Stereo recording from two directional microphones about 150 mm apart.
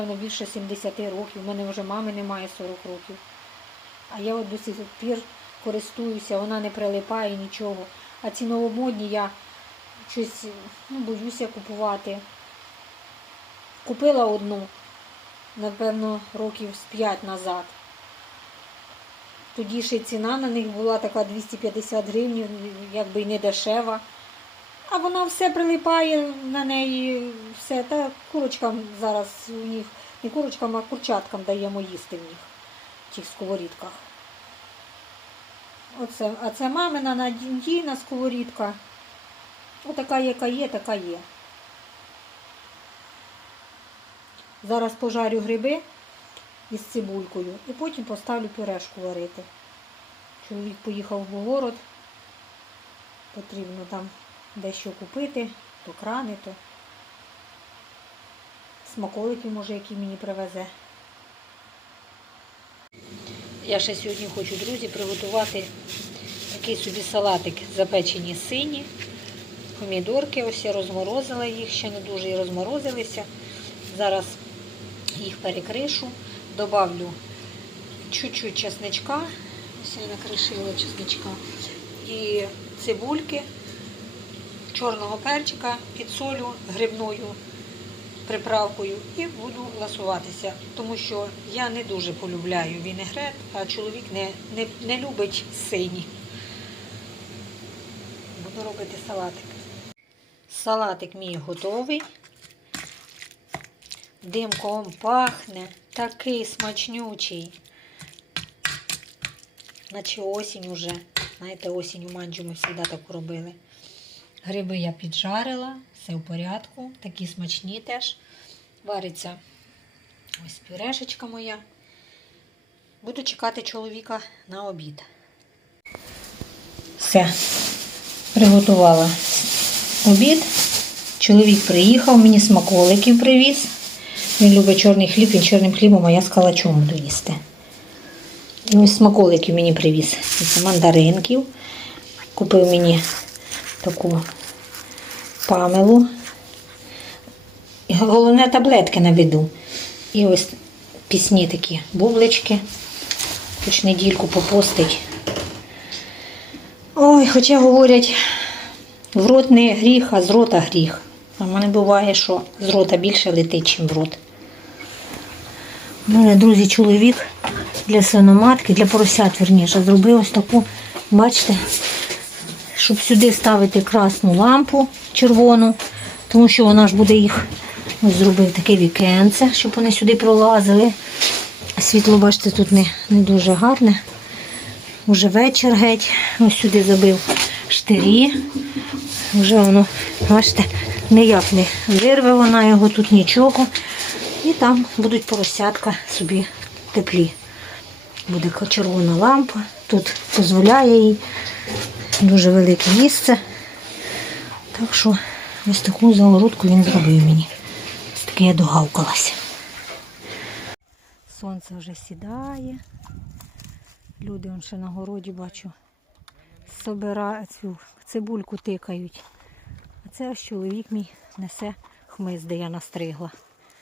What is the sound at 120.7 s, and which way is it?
Speech, 20° left (ahead or behind).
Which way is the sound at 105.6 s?
5° left (ahead or behind).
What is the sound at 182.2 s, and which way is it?
Speech, 30° left (ahead or behind).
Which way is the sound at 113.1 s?
10° left (ahead or behind).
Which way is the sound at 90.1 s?
15° left (ahead or behind).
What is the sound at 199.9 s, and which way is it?
Speech, 20° left (ahead or behind).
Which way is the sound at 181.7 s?
15° left (ahead or behind).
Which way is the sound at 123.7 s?
5° left (ahead or behind).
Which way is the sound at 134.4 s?
Centre (ahead or behind).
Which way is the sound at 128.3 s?
5° left (ahead or behind).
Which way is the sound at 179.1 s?
5° left (ahead or behind).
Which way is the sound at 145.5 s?
10° left (ahead or behind).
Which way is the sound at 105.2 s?
15° left (ahead or behind).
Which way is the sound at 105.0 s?
5° left (ahead or behind).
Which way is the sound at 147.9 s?
10° left (ahead or behind).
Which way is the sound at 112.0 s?
Centre (ahead or behind).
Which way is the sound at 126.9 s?
10° left (ahead or behind).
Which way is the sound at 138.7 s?
Centre (ahead or behind).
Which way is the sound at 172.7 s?
10° left (ahead or behind).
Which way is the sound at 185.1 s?
20° left (ahead or behind).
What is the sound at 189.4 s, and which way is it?
A woman's voice, 10° left (ahead or behind).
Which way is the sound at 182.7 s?
15° left (ahead or behind).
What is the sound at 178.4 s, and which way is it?
Speech, centre (ahead or behind).